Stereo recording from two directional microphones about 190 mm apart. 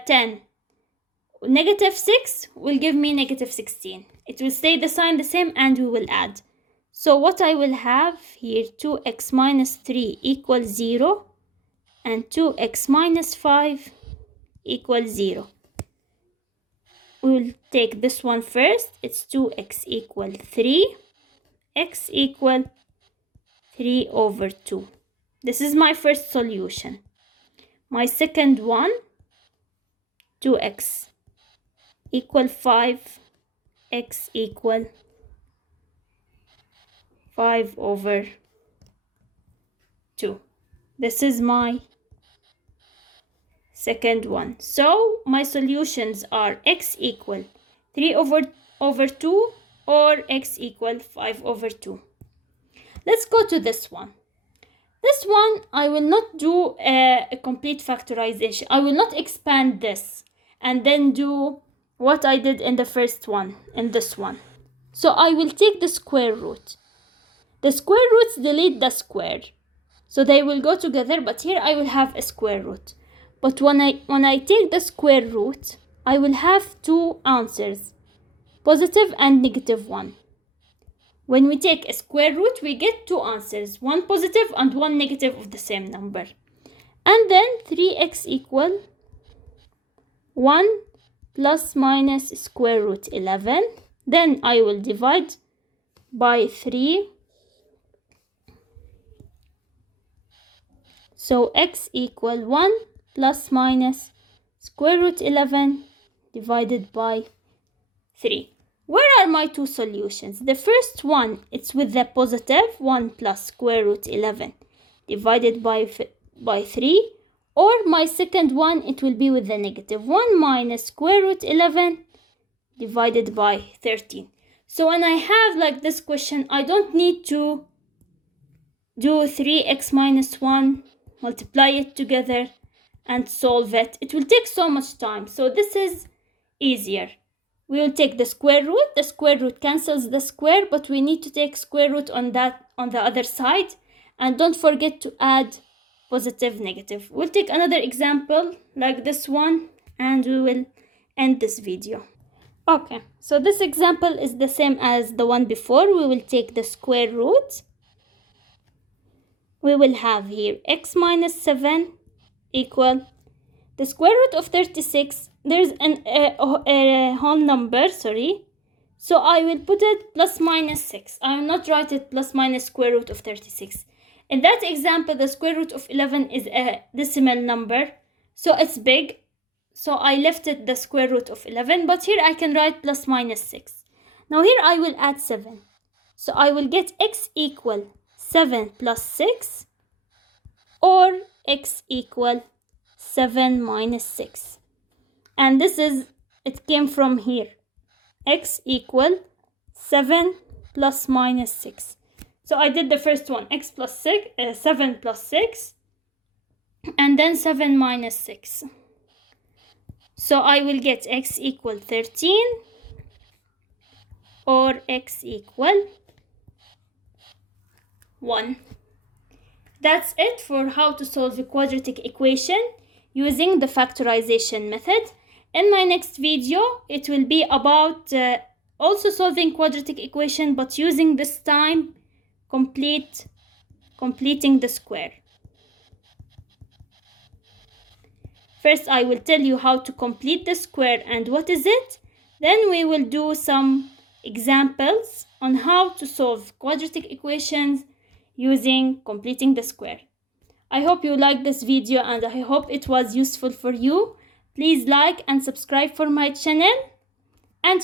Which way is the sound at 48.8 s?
35° right (ahead or behind).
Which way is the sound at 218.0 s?
40° right (ahead or behind).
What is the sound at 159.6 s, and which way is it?
A woman's voice, 30° right (ahead or behind).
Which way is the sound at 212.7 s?
50° right (ahead or behind).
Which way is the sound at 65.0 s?
25° right (ahead or behind).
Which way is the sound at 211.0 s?
35° right (ahead or behind).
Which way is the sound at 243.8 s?
50° right (ahead or behind).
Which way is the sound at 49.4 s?
50° right (ahead or behind).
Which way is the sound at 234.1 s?
35° right (ahead or behind).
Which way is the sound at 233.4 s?
50° right (ahead or behind).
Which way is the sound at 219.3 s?
40° right (ahead or behind).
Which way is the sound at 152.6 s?
25° right (ahead or behind).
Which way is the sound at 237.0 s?
50° right (ahead or behind).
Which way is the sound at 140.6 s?
25° right (ahead or behind).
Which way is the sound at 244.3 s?
35° right (ahead or behind).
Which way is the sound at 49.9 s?
35° right (ahead or behind).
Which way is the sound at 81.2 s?
25° right (ahead or behind).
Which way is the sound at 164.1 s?
25° right (ahead or behind).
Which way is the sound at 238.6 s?
35° right (ahead or behind).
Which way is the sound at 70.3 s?
25° right (ahead or behind).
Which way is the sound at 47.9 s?
40° right (ahead or behind).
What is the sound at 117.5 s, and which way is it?
Speech, 25° right (ahead or behind).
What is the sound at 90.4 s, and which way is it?
A woman's voice, 25° right (ahead or behind).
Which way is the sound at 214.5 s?
35° right (ahead or behind).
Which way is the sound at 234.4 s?
35° right (ahead or behind).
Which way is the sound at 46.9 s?
40° right (ahead or behind).